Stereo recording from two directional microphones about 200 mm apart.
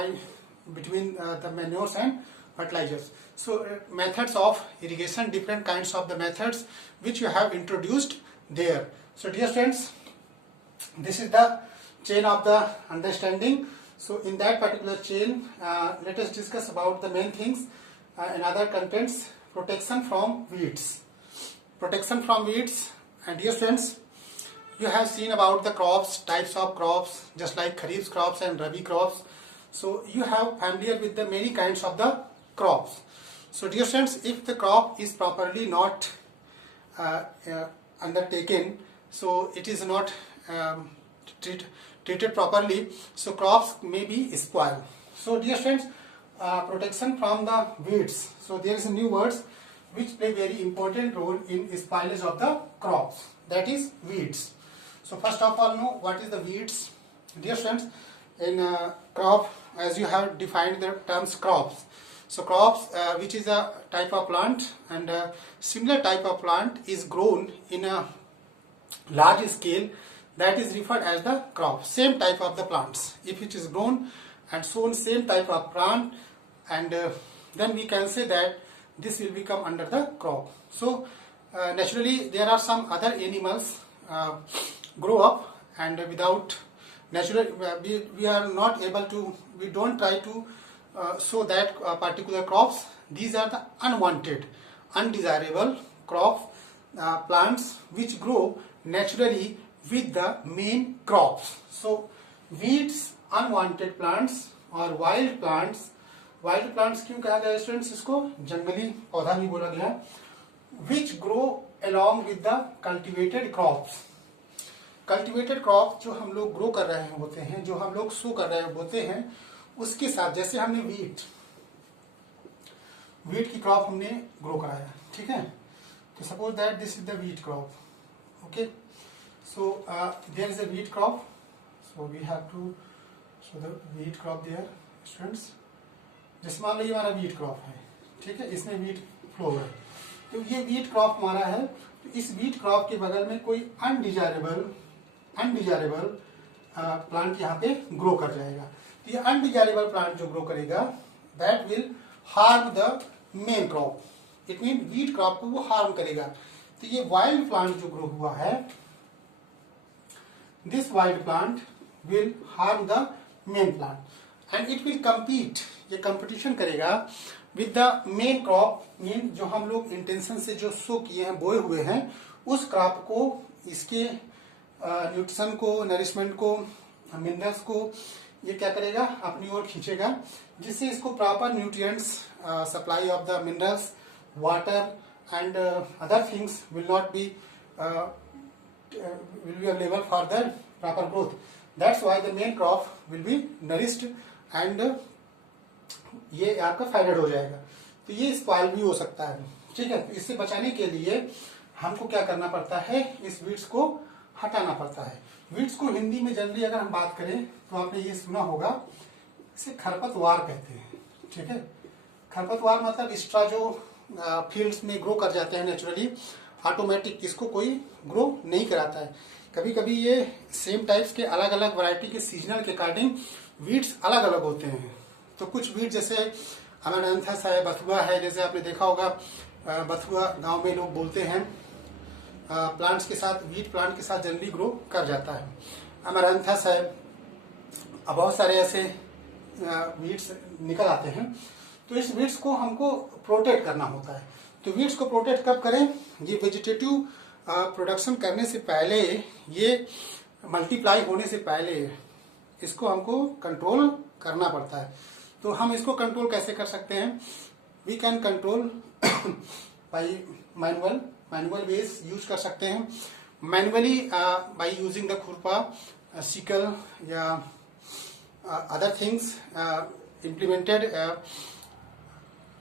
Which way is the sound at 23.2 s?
10° right (ahead or behind).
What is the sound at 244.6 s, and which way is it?
Speech, 5° right (ahead or behind).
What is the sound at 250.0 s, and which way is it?
Speech, 10° right (ahead or behind).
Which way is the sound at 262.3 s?
20° right (ahead or behind).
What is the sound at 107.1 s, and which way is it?
Speech, 15° right (ahead or behind).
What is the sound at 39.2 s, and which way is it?
Speech, centre (ahead or behind).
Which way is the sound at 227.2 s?
10° right (ahead or behind).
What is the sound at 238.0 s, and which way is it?
Speech, 10° right (ahead or behind).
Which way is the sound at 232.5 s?
20° right (ahead or behind).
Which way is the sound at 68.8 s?
10° right (ahead or behind).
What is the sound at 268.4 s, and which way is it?
Speech, 15° right (ahead or behind).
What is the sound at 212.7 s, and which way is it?
Speech, 15° left (ahead or behind).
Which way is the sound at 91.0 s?
5° right (ahead or behind).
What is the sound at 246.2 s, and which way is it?
Speech, 20° left (ahead or behind).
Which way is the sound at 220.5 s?
Centre (ahead or behind).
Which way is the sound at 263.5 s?
5° right (ahead or behind).